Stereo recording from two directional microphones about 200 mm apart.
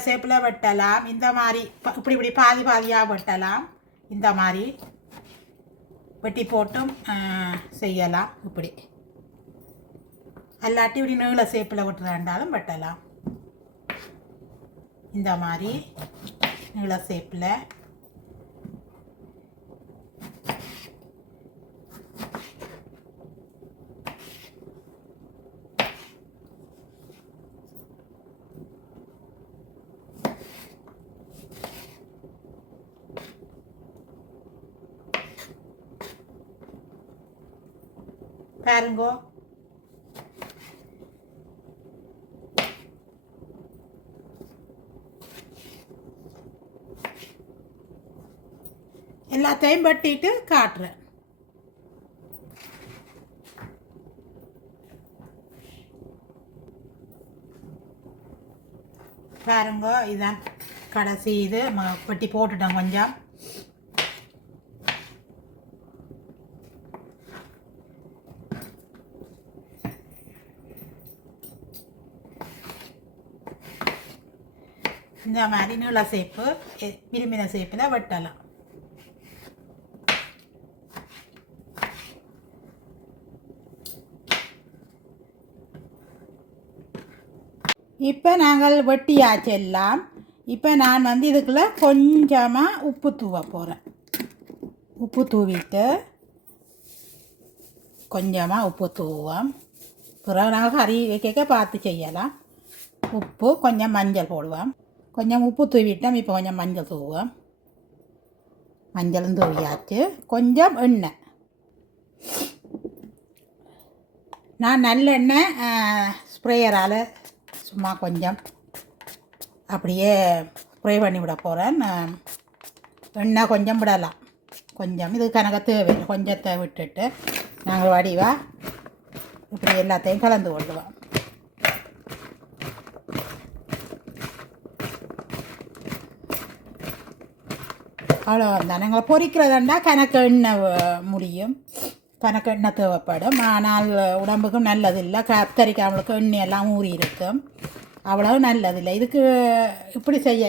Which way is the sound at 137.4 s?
10° left (ahead or behind).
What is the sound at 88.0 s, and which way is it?
Speech, 30° right (ahead or behind).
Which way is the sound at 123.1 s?
15° right (ahead or behind).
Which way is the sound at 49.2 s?
60° left (ahead or behind).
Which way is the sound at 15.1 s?
55° left (ahead or behind).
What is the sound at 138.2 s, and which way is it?
Speech, 25° right (ahead or behind).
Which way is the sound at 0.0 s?
60° left (ahead or behind).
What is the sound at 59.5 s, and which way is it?
Speech, 55° left (ahead or behind).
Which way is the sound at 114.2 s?
30° right (ahead or behind).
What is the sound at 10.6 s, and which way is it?
A woman's voice, 60° left (ahead or behind).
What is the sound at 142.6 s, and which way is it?
Speech, 25° right (ahead or behind).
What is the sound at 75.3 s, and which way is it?
A woman's voice, 60° left (ahead or behind).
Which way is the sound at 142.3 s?
35° right (ahead or behind).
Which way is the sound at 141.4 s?
25° right (ahead or behind).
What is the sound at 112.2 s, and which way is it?
Sneeze, 25° right (ahead or behind).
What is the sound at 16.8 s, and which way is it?
A woman's voice, 60° left (ahead or behind).